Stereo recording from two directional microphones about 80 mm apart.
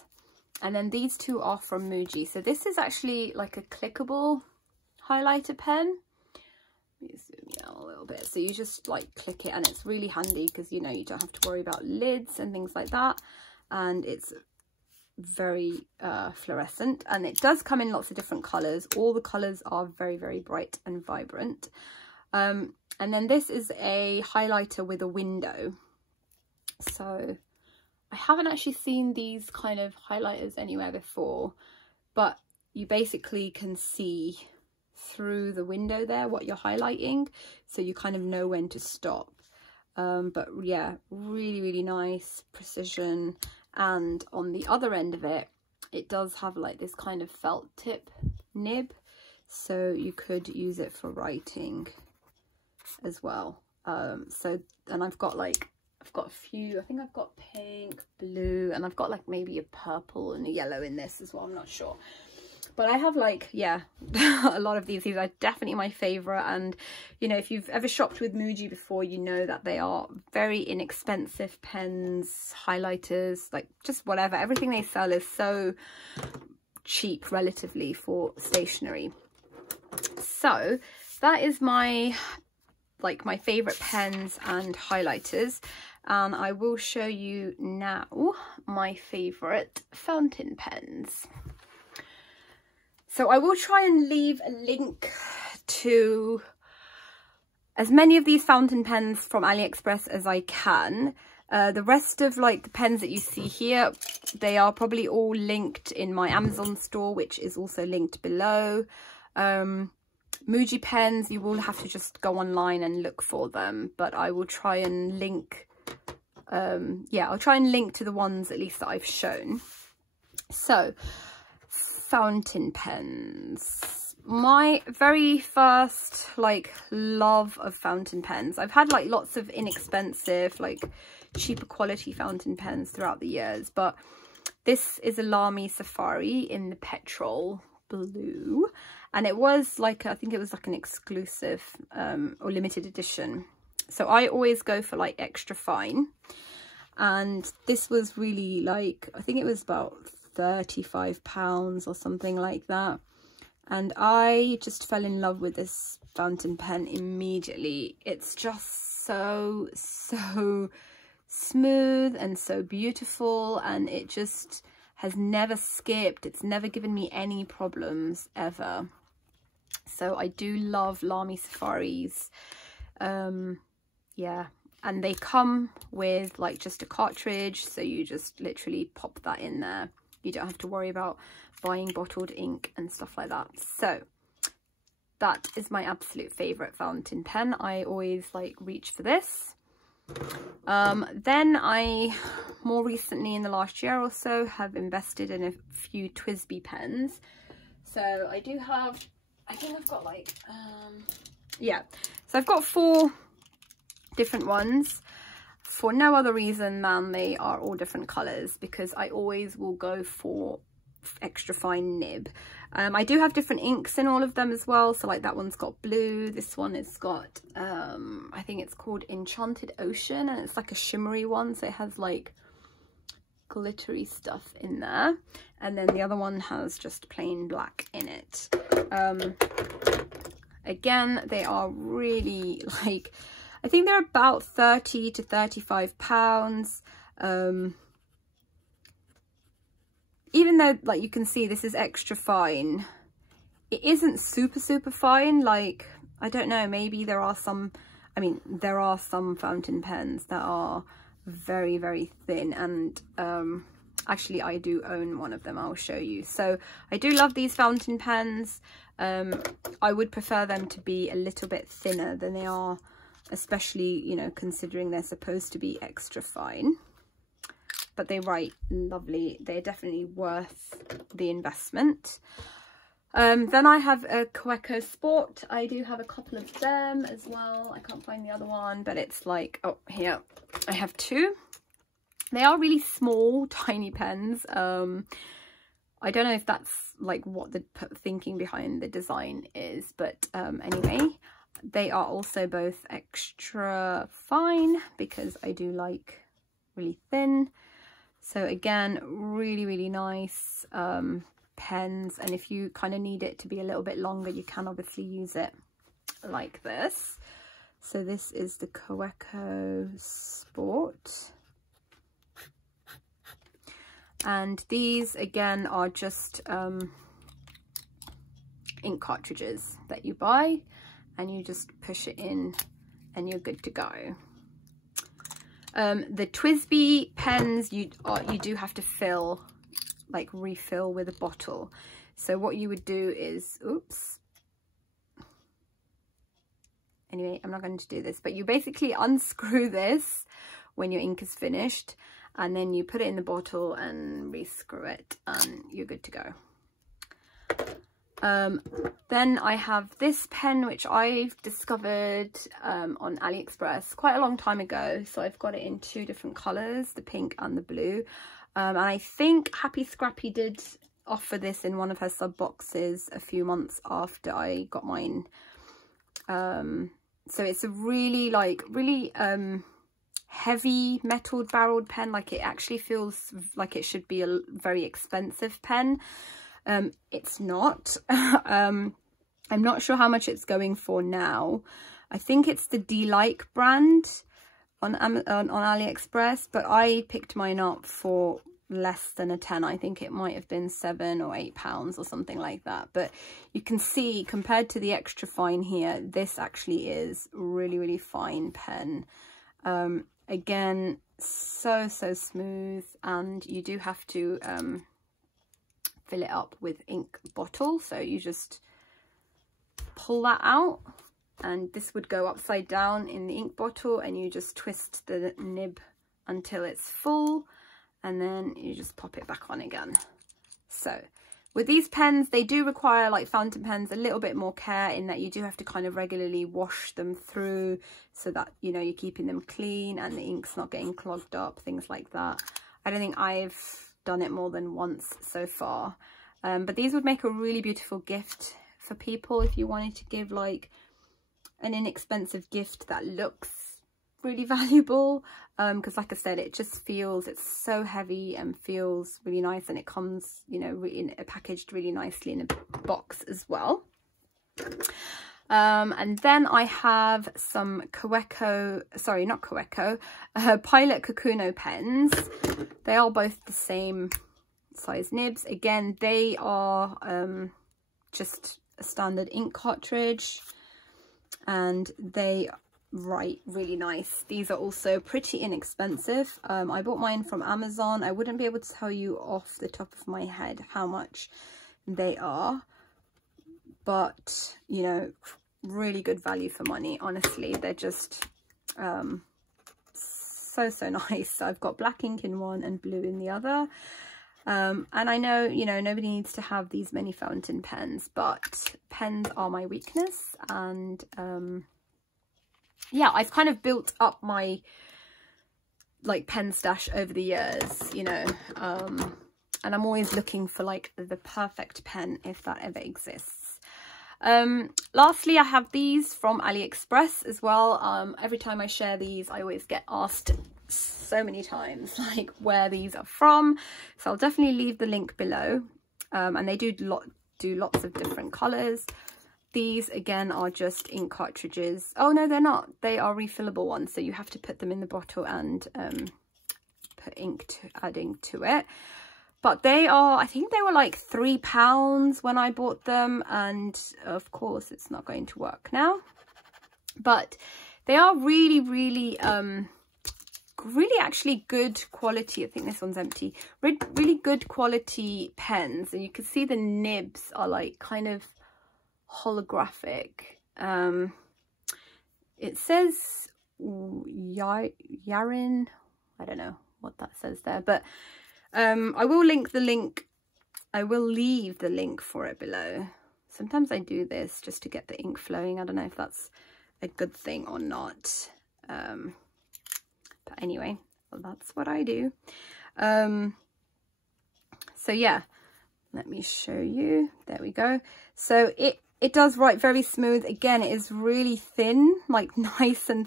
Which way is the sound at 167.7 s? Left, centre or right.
Right.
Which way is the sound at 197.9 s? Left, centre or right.
Left.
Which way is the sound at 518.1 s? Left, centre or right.
Right.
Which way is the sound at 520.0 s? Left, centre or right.
Centre.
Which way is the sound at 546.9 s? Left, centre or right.
Right.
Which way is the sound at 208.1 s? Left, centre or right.
Right.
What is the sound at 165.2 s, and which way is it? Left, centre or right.
Speech, right.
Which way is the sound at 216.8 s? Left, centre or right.
Left.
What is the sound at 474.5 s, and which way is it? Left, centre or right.
Speech, centre.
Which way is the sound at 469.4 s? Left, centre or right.
Right.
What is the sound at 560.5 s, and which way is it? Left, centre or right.
Speech, right.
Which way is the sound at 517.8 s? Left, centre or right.
Right.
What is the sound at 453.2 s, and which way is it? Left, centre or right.
Speech, left.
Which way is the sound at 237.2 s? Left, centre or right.
Right.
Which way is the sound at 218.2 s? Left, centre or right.
Centre.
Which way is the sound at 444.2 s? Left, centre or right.
Right.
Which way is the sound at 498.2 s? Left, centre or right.
Right.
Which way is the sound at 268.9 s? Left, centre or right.
Left.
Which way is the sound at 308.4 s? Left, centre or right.
Right.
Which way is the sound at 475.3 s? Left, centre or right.
Right.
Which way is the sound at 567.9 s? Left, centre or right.
Centre.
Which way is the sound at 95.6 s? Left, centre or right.
Centre.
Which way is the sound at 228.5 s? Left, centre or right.
Left.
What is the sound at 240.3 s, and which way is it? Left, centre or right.
A woman's voice, right.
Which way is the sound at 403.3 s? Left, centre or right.
Right.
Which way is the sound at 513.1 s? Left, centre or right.
Right.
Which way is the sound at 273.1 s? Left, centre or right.
Right.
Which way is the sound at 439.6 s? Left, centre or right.
Right.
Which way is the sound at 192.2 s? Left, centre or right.
Right.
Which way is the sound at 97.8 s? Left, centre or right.
Right.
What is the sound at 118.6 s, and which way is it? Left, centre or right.
Speech, right.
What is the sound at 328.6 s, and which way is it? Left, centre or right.
Speech, right.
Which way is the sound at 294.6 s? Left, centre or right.
Right.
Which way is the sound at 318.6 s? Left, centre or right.
Right.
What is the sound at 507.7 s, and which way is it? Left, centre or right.
Speech, centre.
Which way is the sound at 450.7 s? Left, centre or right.
Right.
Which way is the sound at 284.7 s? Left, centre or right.
Right.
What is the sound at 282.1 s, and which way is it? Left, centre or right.
Speech, right.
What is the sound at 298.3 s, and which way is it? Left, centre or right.
Speech, centre.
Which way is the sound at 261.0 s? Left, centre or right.
Right.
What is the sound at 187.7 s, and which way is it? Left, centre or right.
Speech, centre.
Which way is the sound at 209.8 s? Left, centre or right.
Centre.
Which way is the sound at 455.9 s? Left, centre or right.
Centre.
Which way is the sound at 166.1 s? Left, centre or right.
Right.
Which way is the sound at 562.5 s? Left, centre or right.
Right.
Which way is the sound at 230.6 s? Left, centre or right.
Right.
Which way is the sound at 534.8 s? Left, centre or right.
Right.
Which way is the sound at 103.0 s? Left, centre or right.
Centre.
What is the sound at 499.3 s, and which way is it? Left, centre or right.
Speech, right.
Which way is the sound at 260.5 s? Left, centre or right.
Right.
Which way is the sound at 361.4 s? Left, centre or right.
Right.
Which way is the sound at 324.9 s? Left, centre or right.
Right.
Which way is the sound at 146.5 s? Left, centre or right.
Right.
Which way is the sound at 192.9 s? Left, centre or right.
Right.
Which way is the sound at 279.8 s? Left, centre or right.
Left.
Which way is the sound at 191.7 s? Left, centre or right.
Right.